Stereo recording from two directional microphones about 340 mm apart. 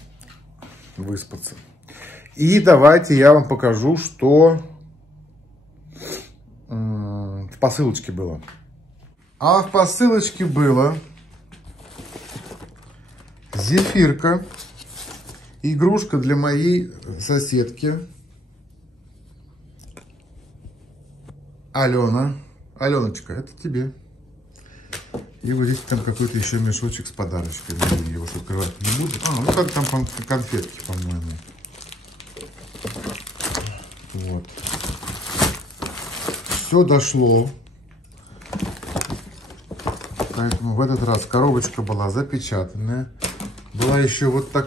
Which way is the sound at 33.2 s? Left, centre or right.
Centre.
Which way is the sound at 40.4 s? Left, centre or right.
Centre.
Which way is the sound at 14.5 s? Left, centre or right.
Centre.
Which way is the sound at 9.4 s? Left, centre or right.
Centre.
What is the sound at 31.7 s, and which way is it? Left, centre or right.
Crumpling, centre.